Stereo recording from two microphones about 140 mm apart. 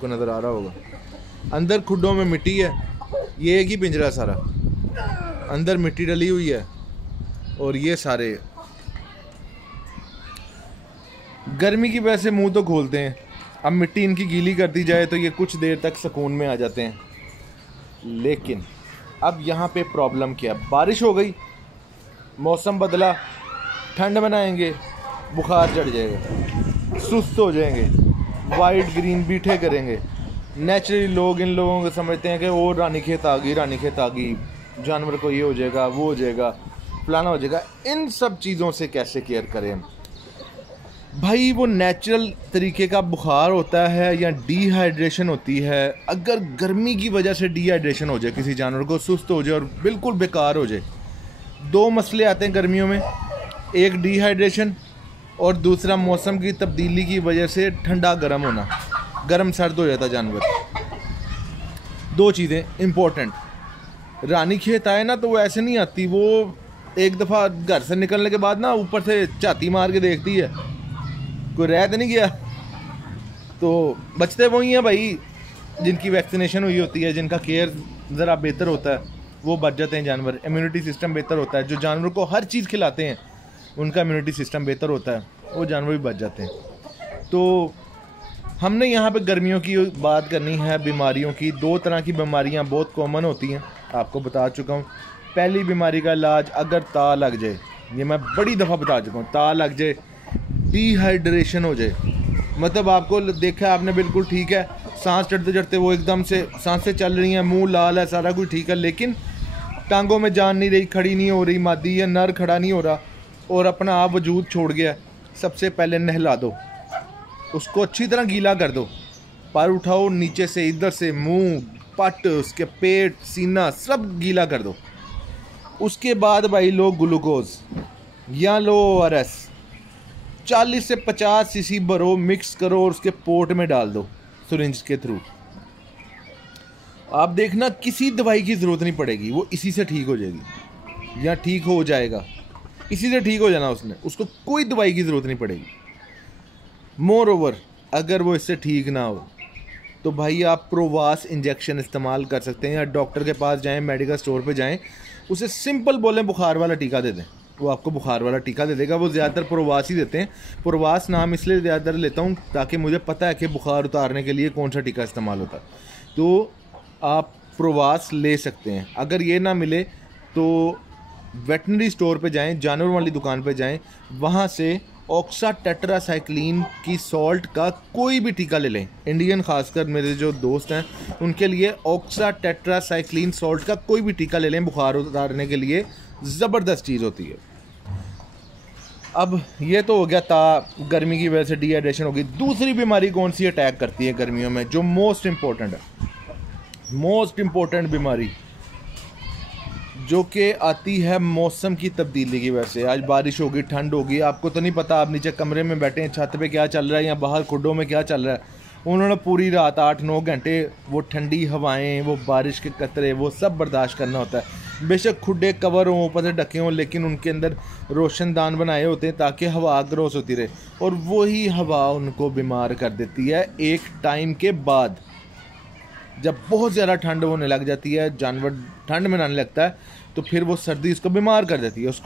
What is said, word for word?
को नज़र आ रहा होगा। अंदर खुड्डों में मिट्टी है, ये एक ही पिंजरा सारा, अंदर मिट्टी डली हुई है और ये सारे गर्मी की वजह से मुंह तो खोलते हैं। अब मिट्टी इनकी गीली कर दी जाए तो ये कुछ देर तक सुकून में आ जाते हैं। लेकिन अब यहाँ पे प्रॉब्लम क्या, बारिश हो गई, मौसम बदला, ठंड बनाएंगे, बुखार चढ़ जाएगा, सुस्त हो जाएंगे, वाइट ग्रीन बीठे करेंगे। नेचुरली लोग इन लोगों को समझते हैं कि वो रानीखेत आ गई, रानीखेत आ गई, जानवर को ये हो जाएगा, वो हो जाएगा, फलाना हो जाएगा। इन सब चीज़ों से कैसे केयर करें भाई? वो नेचुरल तरीके का बुखार होता है या डिहाइड्रेशन होती है। अगर गर्मी की वजह से डिहाइड्रेशन हो जाए, किसी जानवर को सुस्त हो जाए और बिल्कुल बेकार हो जाए, दो मसले आते हैं गर्मियों में, एक डिहाइड्रेशन और दूसरा मौसम की तब्दीली की वजह से ठंडा गर्म होना, गर्म सर्द हो जाता जानवर। दो चीज़ें इम्पोर्टेंट। रानीखेत आए ना तो वो ऐसे नहीं आती, वो एक दफ़ा घर से निकलने के बाद ना ऊपर से छाती मार के देखती है कोई रह तो नहीं गया। तो बचते वही हैं भाई जिनकी वैक्सीनेशन हुई होती है, जिनका केयर ज़रा बेहतर होता है, वो बच जाते हैं जानवर। इम्यूनिटी सिस्टम बेहतर होता है, जो जानवर को हर चीज़ खिलाते हैं उनका इम्यूनिटी सिस्टम बेहतर होता है, वो जानवर भी बच जाते हैं। तो हमने यहाँ पे गर्मियों की बात करनी है, बीमारियों की। दो तरह की बीमारियाँ बहुत कॉमन होती हैं, आपको बता चुका हूँ। पहली बीमारी का इलाज अगर ता लग जाए, ये मैं बड़ी दफ़ा बता चुका हूँ, ता लग जाए, डिहाइड्रेशन हो जाए, मतलब आपको देखा आपने बिल्कुल ठीक है, सांस चढ़ते चढ़ते वो एकदम से सांसें चल रही हैं, मुंह लाल है, सारा कुछ ठीक है, लेकिन टांगों में जान नहीं रही, खड़ी नहीं हो रही, मादी या नर खड़ा नहीं हो रहा और अपना आप वजूद छोड़ गया। सबसे पहले नहला दो, उसको अच्छी तरह गीला कर दो, पैर उठाओ नीचे से, इधर से मुंह, पट, उसके पेट, सीना सब गीला कर दो। उसके बाद भाई लो ग्लूकोज या लो ओ आर एस, चालीस से पचास सीसी भरो, मिक्स करो और उसके पोर्ट में डाल दो सिरिंज के थ्रू। आप देखना किसी दवाई की ज़रूरत नहीं पड़ेगी, वो इसी से ठीक हो जाएगी या ठीक हो जाएगा, इसी से ठीक हो जाना उसने, उसको कोई दवाई की ज़रूरत नहीं पड़ेगी। मोर ओवर अगर वो इससे ठीक ना हो तो भाई आप प्रोवास इंजेक्शन इस्तेमाल कर सकते हैं, या डॉक्टर के पास जाएं, मेडिकल स्टोर पे जाएं, उसे सिंपल बोलें बुखार वाला टीका दे दें, वो आपको बुखार वाला टीका दे देगा। वो ज़्यादातर प्रोवास ही देते हैं। प्रोवास नाम इसलिए ज़्यादातर लेता हूँ ताकि मुझे पता है कि बुखार उतारने के लिए कौन सा टीका इस्तेमाल होता है, तो आप प्रोवास ले सकते हैं। अगर ये ना मिले तो वेटनरी स्टोर पे जाएं, जानवर वाली दुकान पे जाएं, वहाँ से ऑक्सा टेट्रासाइक्लिन की सॉल्ट का कोई भी टीका ले लें। इंडियन खासकर मेरे जो दोस्त हैं उनके लिए ऑक्सा टेट्रासाइक्लिन सॉल्ट का कोई भी टीका ले लें, बुखार उतारने के लिए ज़बरदस्त चीज़ होती है। अब ये तो हो गया था गर्मी की वजह से डिहाइड्रेशन होगी। दूसरी बीमारी कौन सी अटैक करती है गर्मियों में, जो मोस्ट इम्पोर्टेंट है, मोस्ट इम्पोर्टेंट बीमारी जो कि आती है मौसम की तब्दीली की वजह से। आज बारिश होगी, ठंड होगी, आपको तो नहीं पता, आप नीचे कमरे में बैठे हैं, छत पे क्या चल रहा है या बाहर खुड्डों में क्या चल रहा है। उन्होंने पूरी रात आठ नौ घंटे वो ठंडी हवाएं, वो बारिश के कतरे, वो सब बर्दाश्त करना होता है। बेशक खुड्डे कवर हों, ऊपर से ढके हों, लेकिन उनके अंदर रोशनदान बनाए होते हैं ताकि हवा क्रॉस होती रहे, और वही हवा उनको बीमार कर देती है एक टाइम के बाद। जब बहुत ज़्यादा ठंड होने लग जाती है, जानवर ठंड में आने लगता है, तो फिर वो सर्दी उसको बीमार कर देती है। उसको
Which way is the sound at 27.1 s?
5° left (ahead or behind).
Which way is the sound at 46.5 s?
Centre (ahead or behind).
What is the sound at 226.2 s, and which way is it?
Speech, 5° left (ahead or behind).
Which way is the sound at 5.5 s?
Centre (ahead or behind).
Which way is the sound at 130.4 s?
5° left (ahead or behind).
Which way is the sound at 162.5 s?
5° left (ahead or behind).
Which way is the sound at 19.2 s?
10° left (ahead or behind).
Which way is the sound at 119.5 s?
5° right (ahead or behind).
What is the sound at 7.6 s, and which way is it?
A man's voice, centre (ahead or behind).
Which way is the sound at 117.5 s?
10° left (ahead or behind).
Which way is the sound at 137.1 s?
Centre (ahead or behind).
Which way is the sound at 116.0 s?
5° left (ahead or behind).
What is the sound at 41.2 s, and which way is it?
A man's voice, 5° left (ahead or behind).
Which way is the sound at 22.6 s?
10° left (ahead or behind).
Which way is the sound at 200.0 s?
Centre (ahead or behind).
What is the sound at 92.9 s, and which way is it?
A man's voice, 10° left (ahead or behind).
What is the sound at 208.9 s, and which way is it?
Speech, 5° left (ahead or behind).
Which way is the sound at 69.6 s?
Centre (ahead or behind).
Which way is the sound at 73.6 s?
Centre (ahead or behind).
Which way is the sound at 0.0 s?
Centre (ahead or behind).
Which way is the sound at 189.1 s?
Centre (ahead or behind).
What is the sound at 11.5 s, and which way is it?
A man's voice, centre (ahead or behind).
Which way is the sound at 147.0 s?
5° left (ahead or behind).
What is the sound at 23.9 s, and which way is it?
A man's voice, 5° left (ahead or behind).